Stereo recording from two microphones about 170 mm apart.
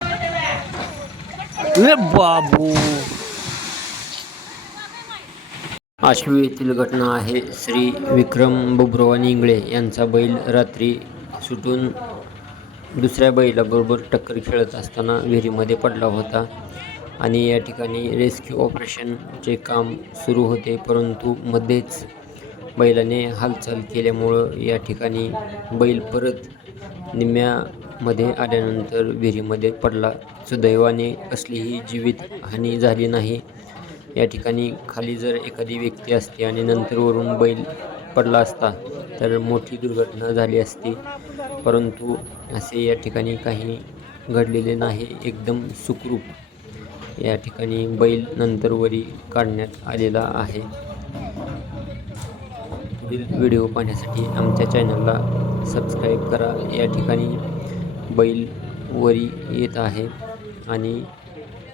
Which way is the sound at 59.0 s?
55° left (ahead or behind).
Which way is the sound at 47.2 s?
55° left (ahead or behind).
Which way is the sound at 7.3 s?
60° left (ahead or behind).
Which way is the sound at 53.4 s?
55° left (ahead or behind).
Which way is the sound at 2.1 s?
40° right (ahead or behind).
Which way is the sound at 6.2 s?
Centre (ahead or behind).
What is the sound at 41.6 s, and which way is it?
Speech, 55° left (ahead or behind).